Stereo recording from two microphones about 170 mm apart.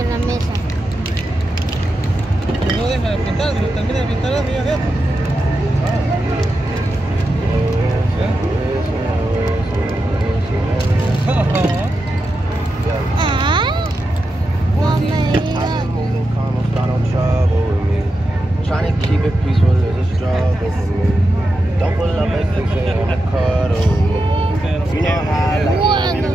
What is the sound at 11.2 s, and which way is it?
Vehicle, 10° right (ahead or behind).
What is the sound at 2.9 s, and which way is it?
Speech, centre (ahead or behind).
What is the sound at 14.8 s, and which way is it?
Vehicle, 25° right (ahead or behind).